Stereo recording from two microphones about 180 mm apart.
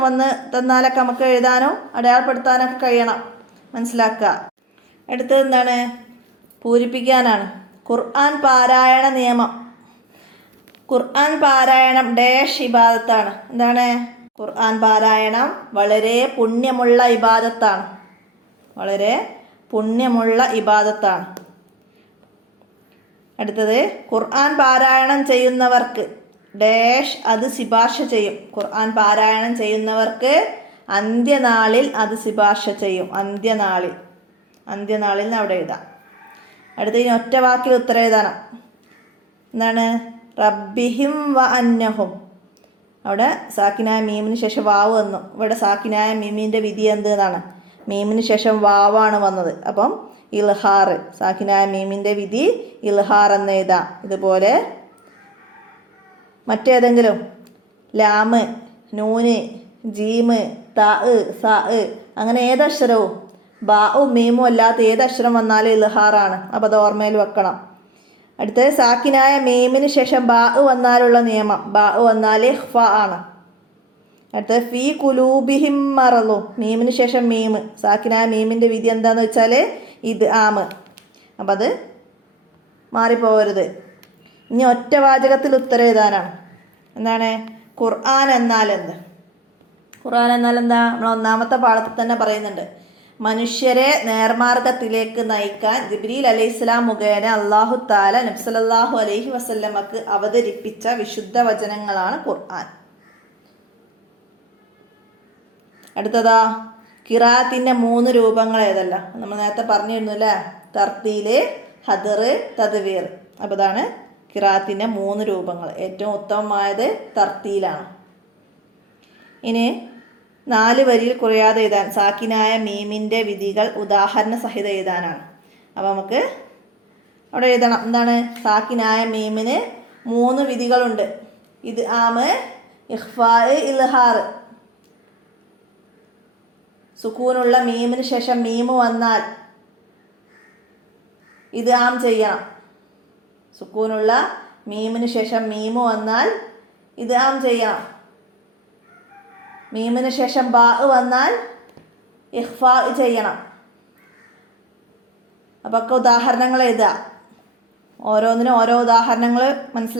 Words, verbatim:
വന്ന് തന്നാലൊക്കെ നമുക്ക് എഴുതാനോ അടയാളപ്പെടുത്താനൊക്കെ കഴിയണം, മനസ്സിലാക്കുക. അടുത്തത് എന്താണ്? പൂരിപ്പിക്കാനാണ്. ഖുർആൻ പാരായണ നിയമം. ഖുർആൻ പാരായണം ഡാഷ് ഇബാദത്താണ്. എന്താണ്? ഖുർആൻ പാരായണം വളരെ പുണ്യമുള്ള ഇബാദത്താണ്. വളരെ പുണ്യമുള്ള ഇബാദത്താണ്. അടുത്തത് ഖുർആൻ പാരായണം ചെയ്യുന്നവർക്ക് ഡാഷ് അത് ശുപാർശ ചെയ്യും. ഖുർആൻ പാരായണം ചെയ്യുന്നവർക്ക് അന്ത്യനാളിൽ അത് ശുപാർശ ചെയ്യും. അന്ത്യനാളിൽ അന്ത്യനാളിൽ നിന്ന് അവിടെ എഴുതാം. അടുത്ത ഇനി ഒറ്റ വാക്കിൽ ഉത്തരം എഴുതണം. എന്താണ്? റബ്ബിഹിം വ അന്നഹും. അവിടെ സാക്കിനായ മീമിന് ശേഷം വാവ് വന്നു. ഇവിടെ സാക്കിനായ മീമിൻ്റെ വിധി എന്ത് എന്നാണ്? മീമിന് ശേഷം വാവാണ് വന്നത്. അപ്പം ഇൽഹാർ, സാക്കിനായ മീമിൻ്റെ വിധി ഇൽഹാർ എന്ന് എഴുതാം. ഇതുപോലെ മറ്റേതെങ്കിലും ലാമ്, നൂന്, ജീമ്, താ, സാ അങ്ങനെ ഏതക്ഷരവും ബാവും മീമും അല്ലാത്ത ഏതക്ഷരം വന്നാലും ഇൽഹാറാണ്. അപ്പോൾ അത് ഓർമ്മയിൽ വെക്കണം. അടുത്തത് സാക്കിനായ മീമിന് ശേഷം ബാ വന്നാലുള്ള നിയമം. ബാ വന്നാൽ ഖ്ഫ ആണ്. അടുത്തത് ഫീ കുലൂബിഹിം മറലു. മീമിന് ശേഷം മീമ്, സാക്കിനായ മീമിൻ്റെ വിധി എന്താണെന്ന് വെച്ചാൽ ഇത് ആമ്. അപ്പം അത് മാറിപ്പോകരുത്. ഇനി ഒറ്റ വാചകത്തിൽ ഉത്തരം എഴുതാനാണ്. എന്താണ്? ഖുർആൻ എന്നാൽ എന്ത്? ഖുർആൻ എന്നാൽ എന്താ? നമ്മൾ ഒന്നാമത്തെ പാഠത്തിൽ തന്നെ പറയുന്നുണ്ട്. മനുഷ്യരെ നേർമാർഗത്തിലേക്ക് നയിക്കാൻ ജിബ്രീൽ അലൈഹിസ്സലാം മുഖേന അല്ലാഹു തആല നബി സല്ലല്ലാഹു അലൈഹി വസല്ലമക്ക് അവതരിപ്പിച്ച വിശുദ്ധ വചനങ്ങളാണ് ഖുർആൻ. അടുത്തതാ ഖിറാഅത്തിന്റെ മൂന്ന് രൂപങ്ങൾ ഏതല്ല? നമ്മൾ നേരത്തെ പറഞ്ഞിരുന്നു അല്ലേ? തർത്തീല്, ഹദർ, തദ്വീർ. അപ്പോൾ അതാണ് ഖിറാഅത്തിന്റെ മൂന്ന് രൂപങ്ങൾ. ഏറ്റവും ഉത്തമമായത് തർത്തീലാണ്. ഇനി നാല് വരിയിൽ കുറയാതെ എഴുതാൻ സാക്കിനായ മീമിൻ്റെ വിധികൾ ഉദാഹരണ സഹിതം എഴുതാനാണ്. അപ്പോൾ നമുക്ക് അവിടെ എഴുതണം. എന്താണ്? സാക്കിനായ മീമിന് മൂന്ന് വിധികളുണ്ട്. ഇത് ആമ്, ഇഖ്ഫാ, ഇൽഹാർ. സുക്കൂനുള്ള മീമിന് ശേഷം മീമ് വന്നാൽ ഇത് ആം ചെയ്യണം. സുക്കൂനുള്ള മീമിന് ശേഷം മീമ് വന്നാൽ ഇത് ആം ചെയ്യണം. മീമിന് ശേഷം ബാ വന്നാൽ ഇഖ്ഫാ ചെയ്യണം. അപ്പോൾ ഒക്കെ ഉദാഹരണങ്ങൾ എഴുതുക. ഓരോന്നിനും ഓരോ ഉദാഹരണങ്ങൾ മനസ്സിലാക്കി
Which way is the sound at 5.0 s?
35° right (ahead or behind).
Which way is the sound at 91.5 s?
25° right (ahead or behind).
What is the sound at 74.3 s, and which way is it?
A woman's voice, 25° right (ahead or behind).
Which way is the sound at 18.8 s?
30° right (ahead or behind).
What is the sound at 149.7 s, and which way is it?
A woman's voice, 25° right (ahead or behind).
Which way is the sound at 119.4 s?
30° right (ahead or behind).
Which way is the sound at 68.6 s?
25° right (ahead or behind).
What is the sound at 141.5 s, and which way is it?
A woman's voice, 30° right (ahead or behind).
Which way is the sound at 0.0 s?
30° right (ahead or behind).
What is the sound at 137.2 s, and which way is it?
A woman's voice, 30° right (ahead or behind).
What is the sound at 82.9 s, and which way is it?
A woman's voice, 25° right (ahead or behind).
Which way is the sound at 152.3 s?
30° right (ahead or behind).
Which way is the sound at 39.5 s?
30° right (ahead or behind).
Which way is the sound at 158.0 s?
30° right (ahead or behind).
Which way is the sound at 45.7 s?
30° right (ahead or behind).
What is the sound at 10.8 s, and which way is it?
A woman's voice, 30° right (ahead or behind).